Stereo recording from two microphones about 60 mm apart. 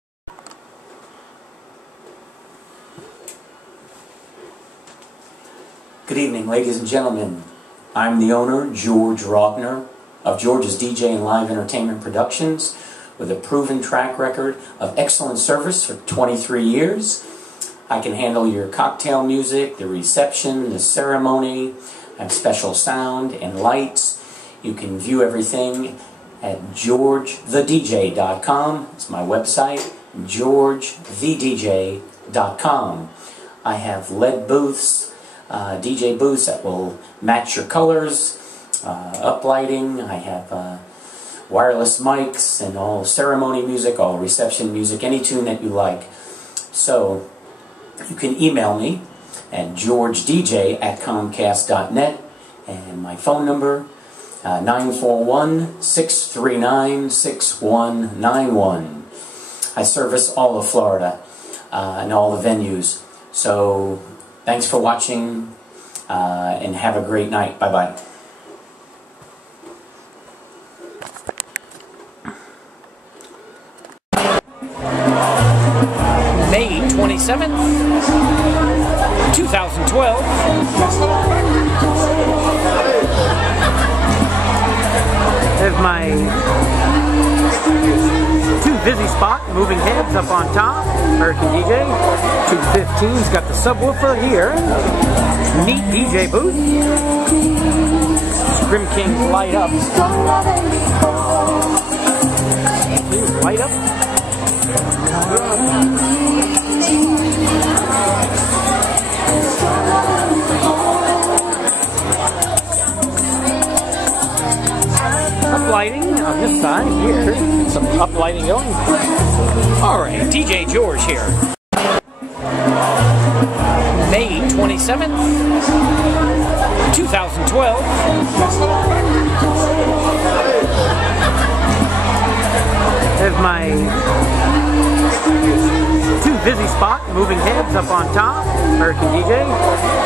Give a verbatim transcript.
Good evening, ladies and gentlemen. I'm the owner, George Rogner, of George's D J and Live Entertainment Productions, with a proven track record of excellent service for twenty-three years. I can handle your cocktail music, the reception, the ceremony, and special sound and lights. You can view everything at george the d j dot com. It's my website, george the d j dot com. I have L E D booths, Uh, D J booths that will match your colors, uh, uplighting. I have uh, wireless mics and all ceremony music, all reception music, any tune that you like. So you can email me at george d j at comcast dot net, and my phone number uh, nine four one, six three nine, six one nine one. I service all of Florida uh, and all the venues. So thanks for watching, uh, and have a great night. Bye-bye. May twenty-seventh, two thousand twelve. I have my two Visi Spot moving heads up on top. American D J. two fifteen's got the subwoofer here. Neat D J booth. Scrim Kings light up. Light up. Uplighting on this side here. Some uplighting going. Alright, D J George here. May twenty-seventh, two thousand twelve. I have my two Visi Spot moving heads up on top. American D J.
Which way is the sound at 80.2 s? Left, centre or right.
Centre.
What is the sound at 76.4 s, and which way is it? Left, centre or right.
Vehicle, centre.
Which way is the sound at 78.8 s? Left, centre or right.
Centre.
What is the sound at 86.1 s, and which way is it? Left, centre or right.
Speech, left.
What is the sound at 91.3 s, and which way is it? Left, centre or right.
Speech, left.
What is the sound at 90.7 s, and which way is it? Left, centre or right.
Speech, centre.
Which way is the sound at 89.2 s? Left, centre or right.
Centre.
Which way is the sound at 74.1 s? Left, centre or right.
Centre.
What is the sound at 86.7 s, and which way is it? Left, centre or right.
Music, left.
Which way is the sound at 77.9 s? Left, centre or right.
Centre.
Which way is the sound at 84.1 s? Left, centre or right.
Centre.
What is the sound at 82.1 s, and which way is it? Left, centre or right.
Music, centre.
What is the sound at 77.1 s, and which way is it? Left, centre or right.
Music, centre.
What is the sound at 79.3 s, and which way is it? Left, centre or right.
Speech, centre.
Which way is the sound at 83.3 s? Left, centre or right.
Centre.